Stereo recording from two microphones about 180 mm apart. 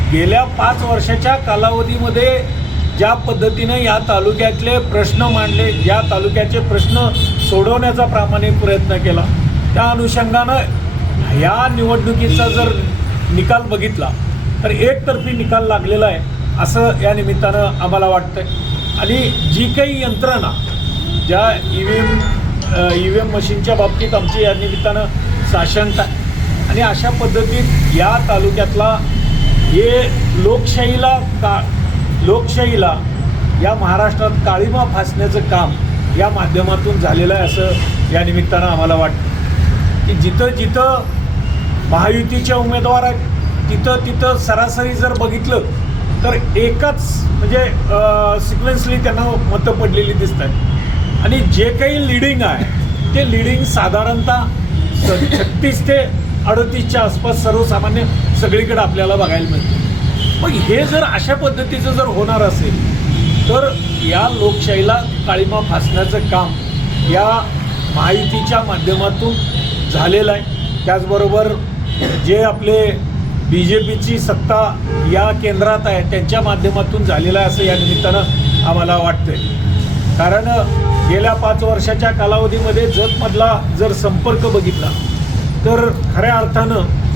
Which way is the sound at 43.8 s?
20° right (ahead or behind).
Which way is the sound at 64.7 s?
10° right (ahead or behind).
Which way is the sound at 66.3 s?
10° right (ahead or behind).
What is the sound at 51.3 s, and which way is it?
A man's voice, 10° right (ahead or behind).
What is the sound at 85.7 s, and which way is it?
Speech, 10° right (ahead or behind).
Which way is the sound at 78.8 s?
10° right (ahead or behind).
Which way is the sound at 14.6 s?
10° right (ahead or behind).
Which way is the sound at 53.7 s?
15° right (ahead or behind).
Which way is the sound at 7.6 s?
15° right (ahead or behind).